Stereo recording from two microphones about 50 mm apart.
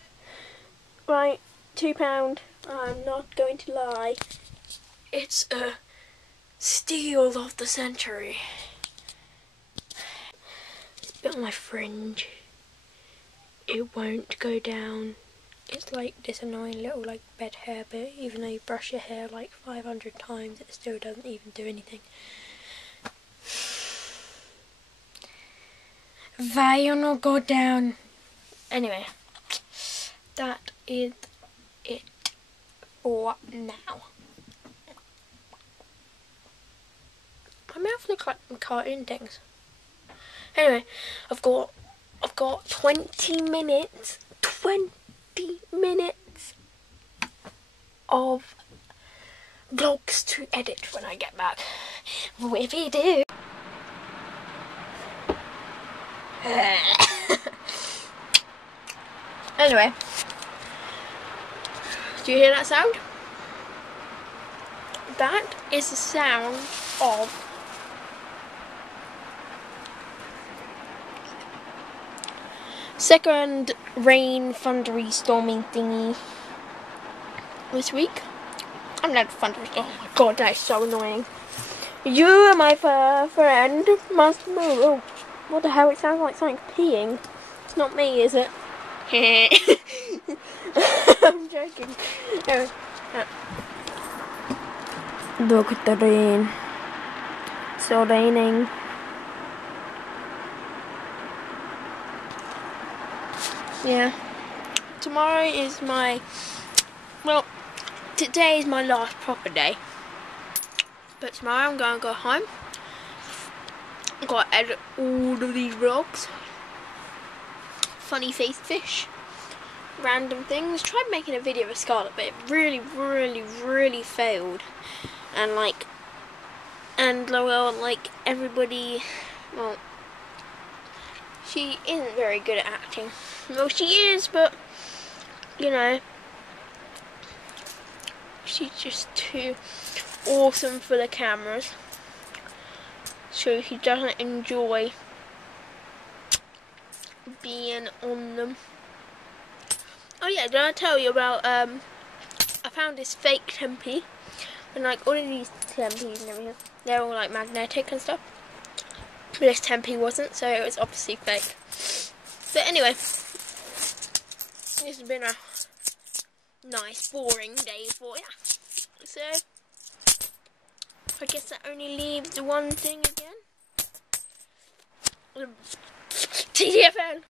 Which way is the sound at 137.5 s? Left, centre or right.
Centre.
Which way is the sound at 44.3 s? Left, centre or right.
Right.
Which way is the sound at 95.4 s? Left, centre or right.
Right.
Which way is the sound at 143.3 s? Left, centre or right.
Centre.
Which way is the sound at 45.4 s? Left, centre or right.
Right.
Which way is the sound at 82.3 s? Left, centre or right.
Centre.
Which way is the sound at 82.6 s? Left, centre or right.
Right.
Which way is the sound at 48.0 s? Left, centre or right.
Centre.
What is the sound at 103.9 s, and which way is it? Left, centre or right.
Speech, right.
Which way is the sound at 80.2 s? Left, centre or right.
Centre.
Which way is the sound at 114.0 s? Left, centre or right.
Centre.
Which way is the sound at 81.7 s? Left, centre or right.
Right.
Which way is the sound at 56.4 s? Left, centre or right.
Right.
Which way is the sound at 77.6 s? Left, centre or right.
Centre.